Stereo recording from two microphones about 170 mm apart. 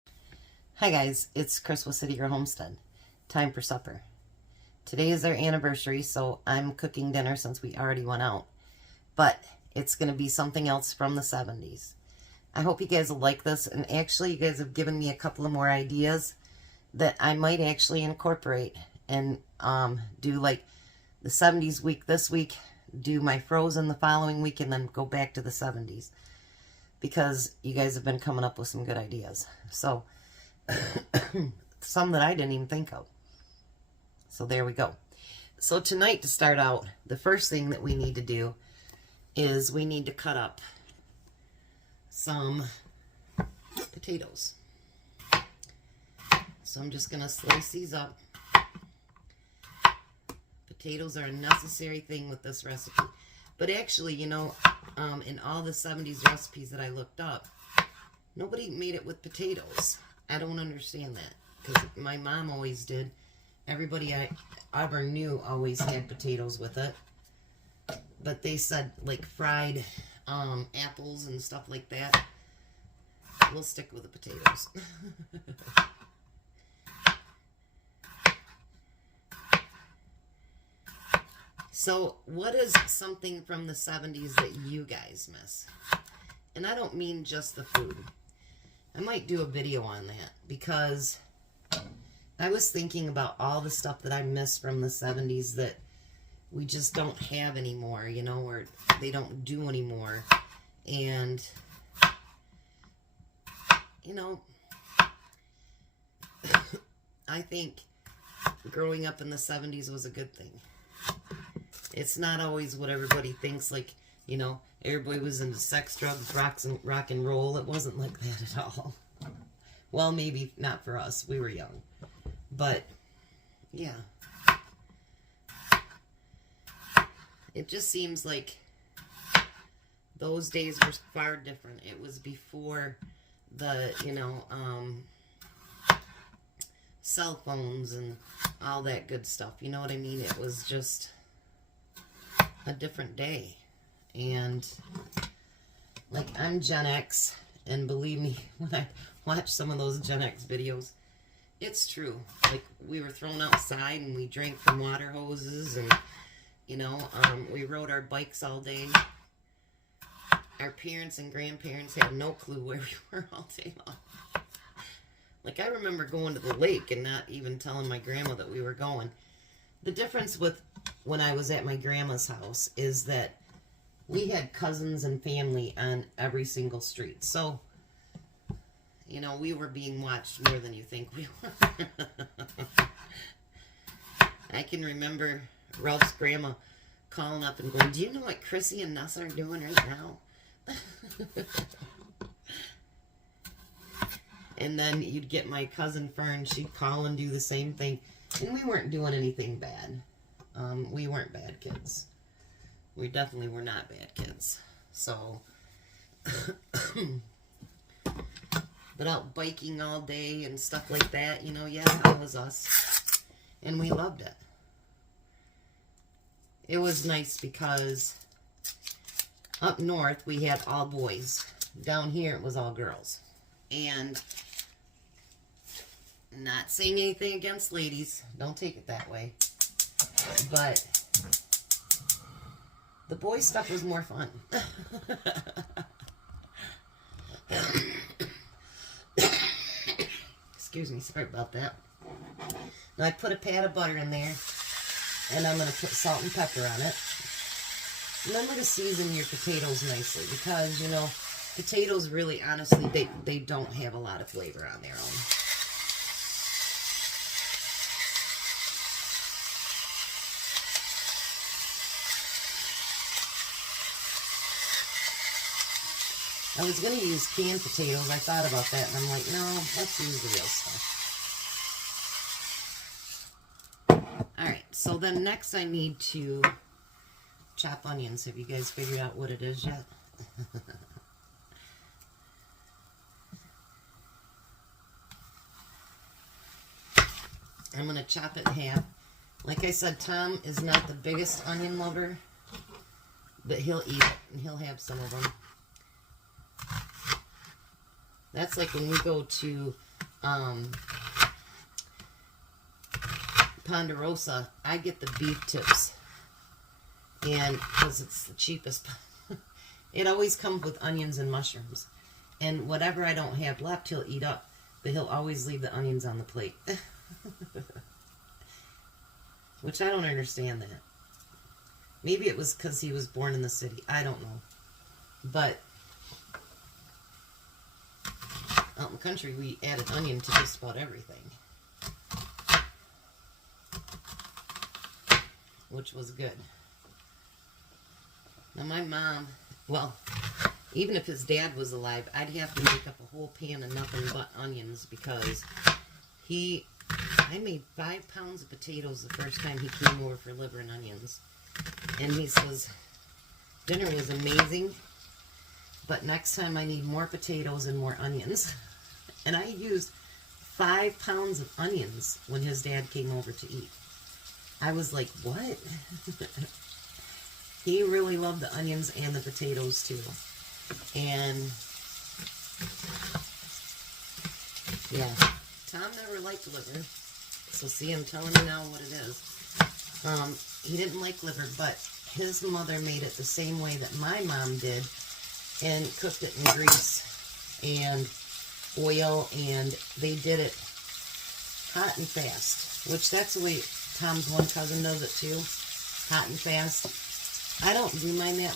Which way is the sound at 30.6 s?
15° right (ahead or behind).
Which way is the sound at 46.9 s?
50° right (ahead or behind).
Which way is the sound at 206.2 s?
50° right (ahead or behind).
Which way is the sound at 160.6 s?
55° right (ahead or behind).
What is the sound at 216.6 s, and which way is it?
Speech, 45° right (ahead or behind).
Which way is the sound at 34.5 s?
25° right (ahead or behind).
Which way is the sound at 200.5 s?
35° right (ahead or behind).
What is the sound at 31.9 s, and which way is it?
Speech, 20° right (ahead or behind).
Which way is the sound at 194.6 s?
55° right (ahead or behind).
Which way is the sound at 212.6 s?
10° right (ahead or behind).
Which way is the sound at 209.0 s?
55° right (ahead or behind).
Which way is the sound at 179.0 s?
55° right (ahead or behind).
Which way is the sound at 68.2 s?
35° right (ahead or behind).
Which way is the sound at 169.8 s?
45° right (ahead or behind).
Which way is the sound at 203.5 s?
55° right (ahead or behind).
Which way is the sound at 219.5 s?
45° right (ahead or behind).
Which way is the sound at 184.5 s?
55° right (ahead or behind).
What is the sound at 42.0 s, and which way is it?
Speech, 45° right (ahead or behind).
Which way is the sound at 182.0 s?
50° right (ahead or behind).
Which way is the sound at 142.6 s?
50° right (ahead or behind).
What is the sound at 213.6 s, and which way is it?
Speech, 45° right (ahead or behind).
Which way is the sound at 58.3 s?
50° right (ahead or behind).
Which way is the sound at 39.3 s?
40° right (ahead or behind).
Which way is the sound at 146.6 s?
30° right (ahead or behind).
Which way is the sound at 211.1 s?
55° right (ahead or behind).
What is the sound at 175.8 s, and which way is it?
Speech, 35° right (ahead or behind).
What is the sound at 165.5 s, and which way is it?
Speech, 55° right (ahead or behind).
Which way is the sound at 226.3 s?
70° right (ahead or behind).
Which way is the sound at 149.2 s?
35° right (ahead or behind).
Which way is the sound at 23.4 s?
20° right (ahead or behind).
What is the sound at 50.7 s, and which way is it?
Speech, 50° right (ahead or behind).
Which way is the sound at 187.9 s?
50° right (ahead or behind).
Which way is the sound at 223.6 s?
65° right (ahead or behind).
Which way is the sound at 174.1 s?
30° right (ahead or behind).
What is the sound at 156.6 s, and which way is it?
Speech, 50° right (ahead or behind).